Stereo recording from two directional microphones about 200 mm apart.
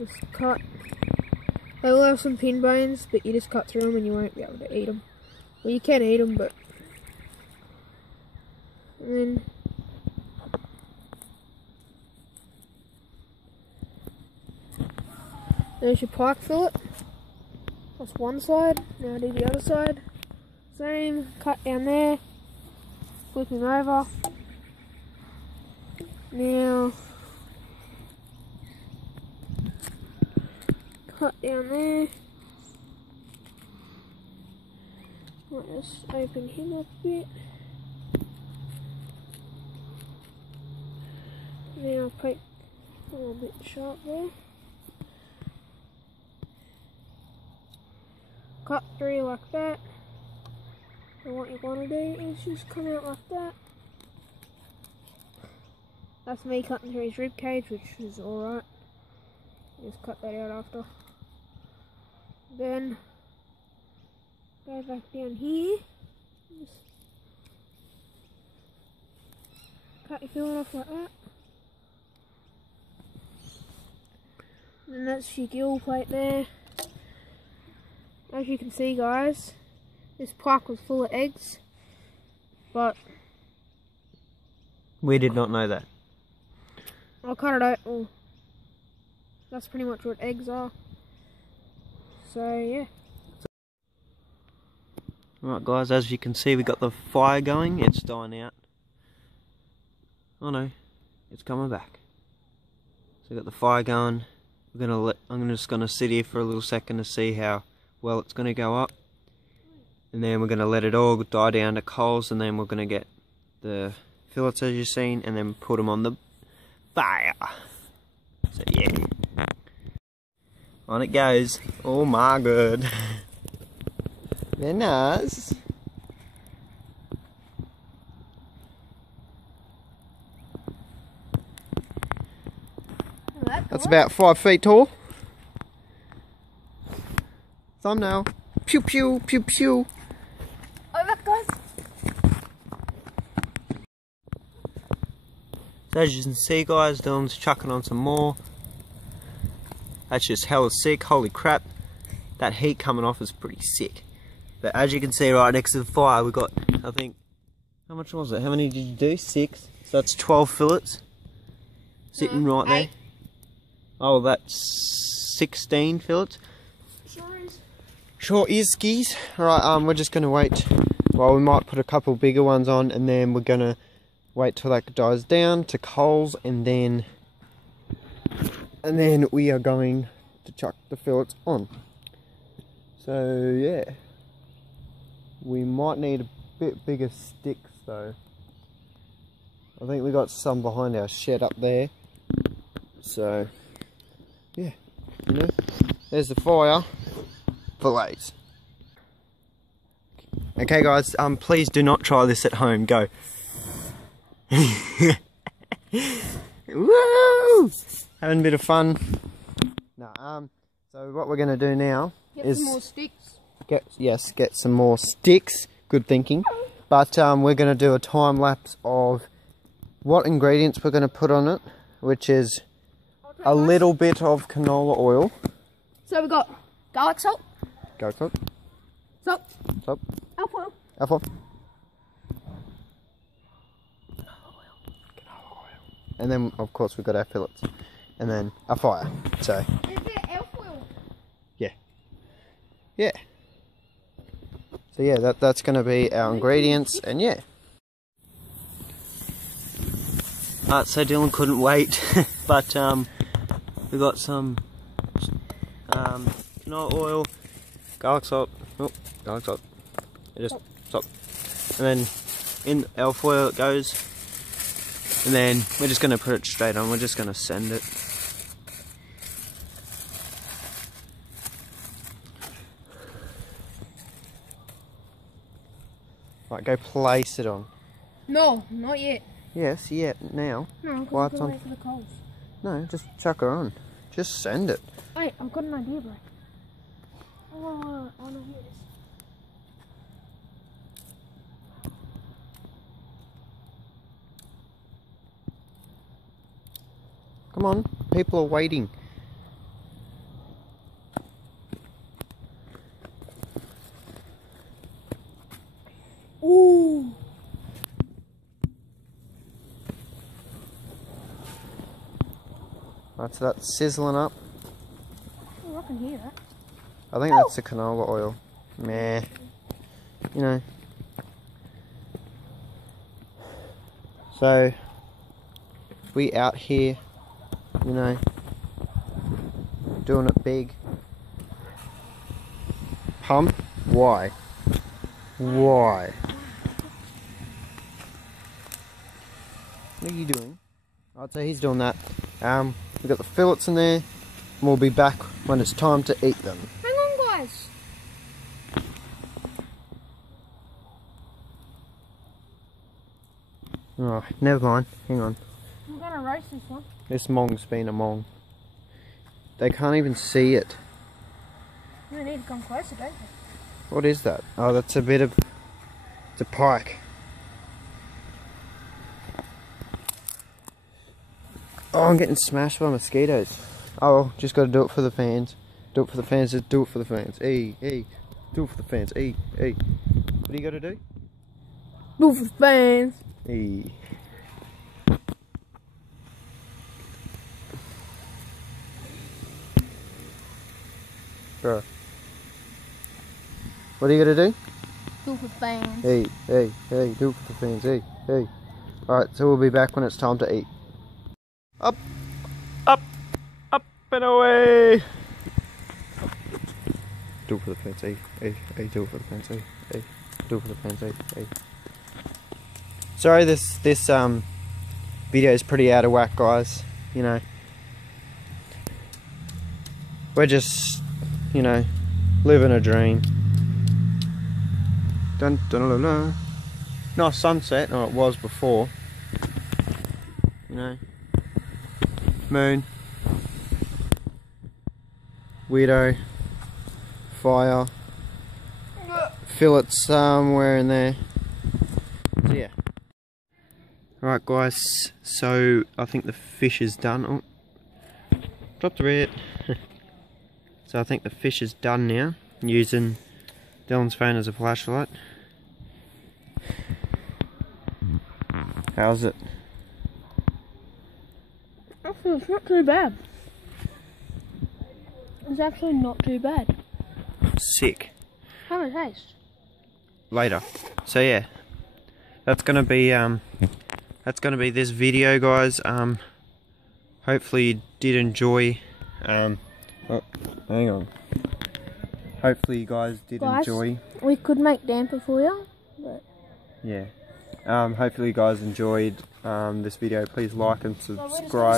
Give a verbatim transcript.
Just cut. I will have some pin vines, but you just cut through them and you won't be able to eat them. Well, you can eat them, but... And then... There's your pike fillet. That's one side. Now do the other side. Same. Cut down there. Flip him over. Now... Cut down there. Let's open him up a bit. Now poke a little bit sharp there. Cut through like that. And what you want to do is just come out like that. That's me cutting through his rib cage, which is alright. Just cut that out after. Then go back down here. Just cut your fillet off like that. And that's your gill plate there. As you can see, guys, this pike was full of eggs, but we did not know that. I'll cut it out. Oh, that's pretty much what eggs are. So yeah. Right, guys, as you can see, we got the fire going. It's dying out. Oh no, it's coming back. So we got the fire going. We're gonna let. I'm just gonna sit here for a little second to see how well it's gonna go up, and then we're gonna let it all die down to coals, and then we're gonna get the fillets as you've seen, and then put them on the fire. So yeah. On it goes. Oh my god. They're nice. That's about five feet tall. Thumbnail. Pew pew pew pew. Over, guys. So as you can see, guys, Dylan's chucking on some more. That's just hella sick. Holy crap. That heat coming off is pretty sick. But as you can see right next to the fire, we got, I think, how much was it? How many did you do? Six. So that's twelve fillets sitting no, right eight. there. Oh, that's sixteen fillets. Sure is. Sure is, skis. Alright, um, we're just going to wait. Well, we might put a couple bigger ones on, and then we're going to wait till that dies down to coals, and then and then we are going to chuck the fillets on. So yeah, we might need a bit bigger sticks though. I think we got some behind our shed up there. So yeah, you know, there's the fire. Fillets. Okay guys, um, please do not try this at home. Go. Woo! Having a bit of fun. No, um, so what we're going to do now get is... Get some more sticks. Get, yes, get some more sticks. Good thinking. But um, we're going to do a time lapse of what ingredients we're going to put on it, which is a little bit of canola oil. So we've got garlic salt. Garlic salt. Salt. Salt. Alpha oil. Alpha oil. And then, of course, we've got our fillets. And then a fire. So. Is it elf oil? Yeah. Yeah. So yeah, that that's going to be our ingredients. And yeah. Alright, so Dylan couldn't wait, but um, we got some um, canola oil, garlic salt, oh, garlic salt, just stop, and then in alfoil it goes, and then we're just going to put it straight on, we're just going to send it. Right, go place it on. No, not yet. Yes, yet, now. No, I'm going to wait for the coals. No, just chuck her on. Just send it. Wait, I've got an idea, bro. Oh, I want to hear this. Come on, people are waiting. Ooh. Right, so that's sizzling up. Oh, I can hear that. I think oh. that's the canola oil. Meh. You know. So, we out here, you know, doing it big. Pump? Why? Why? What are you doing? I'd say he's doing that. Um, we've got the fillets in there, and we'll be back when it's time to eat them. Hang on, guys. Oh, never mind. Hang on. I'm gonna roast this one. This mong's been a mong. They can't even see it. You need to come closer, don't you? What is that? Oh, that's a bit of... It's a pike. Oh, I'm getting smashed by mosquitoes. Oh, just got to do it for the fans. Do it for the fans. Just do it for the fans. Hey, hey. Do it for the fans. Hey, hey. What do you got to do? Do it for the fans. Hey. Bro. What are you going to do? Do it for the fans. Hey, hey, hey. Do it for the fans. Hey, hey. Alright, so we'll be back when it's time to eat. Up, up, up and away. Do it for the fence, hey, hey, hey, do it for the fence, hey, hey, do it for the fence, hey, hey. Sorry, this this um video is pretty out of whack, guys. You know, we're just, you know, living a dream. Dun dun dun dun. Nice sunset, or it was before. You know. Moon, weirdo, fire, fillets somewhere in there. So yeah. Alright guys, so I think the fish is done. Oh, dropped a bit. So I think the fish is done now. I'm using Dylan's phone as a flashlight. How's it? It's not too bad. It's actually not too bad. Sick. How does it taste? Later. So yeah, that's gonna be um, that's gonna be this video, guys. Um, hopefully you did enjoy. Um, oh, hang on. Hopefully you guys did guys, enjoy. We could make damper for you, but yeah. Um, hopefully you guys enjoyed um, this video. Please like and subscribe.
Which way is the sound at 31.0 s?
40° left (ahead or behind).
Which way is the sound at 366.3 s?
5° right (ahead or behind).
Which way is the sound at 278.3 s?
50° left (ahead or behind).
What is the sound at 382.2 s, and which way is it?
Speech, 15° left (ahead or behind).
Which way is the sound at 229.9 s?
10° left (ahead or behind).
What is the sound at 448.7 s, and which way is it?
Speech, centre (ahead or behind).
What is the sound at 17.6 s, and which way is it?
Speech, 15° right (ahead or behind).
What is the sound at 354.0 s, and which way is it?
Speech, 5° right (ahead or behind).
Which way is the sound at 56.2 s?
5° left (ahead or behind).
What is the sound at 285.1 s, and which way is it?
Speech, 25° left (ahead or behind).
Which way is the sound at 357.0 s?
10° right (ahead or behind).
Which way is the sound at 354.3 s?
10° left (ahead or behind).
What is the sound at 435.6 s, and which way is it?
Speech, centre (ahead or behind).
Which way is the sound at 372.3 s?
5° left (ahead or behind).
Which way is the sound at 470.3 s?
Centre (ahead or behind).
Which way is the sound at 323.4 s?
20° left (ahead or behind).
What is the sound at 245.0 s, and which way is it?
Speech, 15° left (ahead or behind).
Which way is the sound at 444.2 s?
5° right (ahead or behind).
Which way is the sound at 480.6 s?
25° left (ahead or behind).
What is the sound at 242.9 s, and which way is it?
Speech, 5° left (ahead or behind).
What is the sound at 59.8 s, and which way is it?
Speech, 10° right (ahead or behind).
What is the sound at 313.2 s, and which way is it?
Speech, 5° left (ahead or behind).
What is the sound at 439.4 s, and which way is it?
Speech, centre (ahead or behind).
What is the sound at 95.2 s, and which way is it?
Speech, centre (ahead or behind).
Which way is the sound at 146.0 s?
5° right (ahead or behind).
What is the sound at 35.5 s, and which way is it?
Speech, 35° left (ahead or behind).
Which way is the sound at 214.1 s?
15° left (ahead or behind).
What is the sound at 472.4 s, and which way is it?
Speech, 5° right (ahead or behind).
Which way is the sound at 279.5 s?
10° left (ahead or behind).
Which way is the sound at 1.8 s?
40° left (ahead or behind).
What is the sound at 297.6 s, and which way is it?
Speech, centre (ahead or behind).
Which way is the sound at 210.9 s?
Centre (ahead or behind).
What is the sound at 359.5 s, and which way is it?
Speech, 10° right (ahead or behind).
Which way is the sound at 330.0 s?
Centre (ahead or behind).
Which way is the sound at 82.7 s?
5° left (ahead or behind).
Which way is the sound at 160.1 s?
5° right (ahead or behind).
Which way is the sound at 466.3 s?
Centre (ahead or behind).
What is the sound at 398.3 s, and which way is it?
Speech, 5° right (ahead or behind).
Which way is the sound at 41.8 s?
30° left (ahead or behind).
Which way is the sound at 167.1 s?
40° right (ahead or behind).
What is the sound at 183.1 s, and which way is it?
Speech, centre (ahead or behind).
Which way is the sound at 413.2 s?
Centre (ahead or behind).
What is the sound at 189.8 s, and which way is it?
Speech, 5° left (ahead or behind).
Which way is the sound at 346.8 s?
55° right (ahead or behind).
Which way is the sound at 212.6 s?
40° left (ahead or behind).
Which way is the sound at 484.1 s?
20° left (ahead or behind).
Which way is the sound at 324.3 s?
20° left (ahead or behind).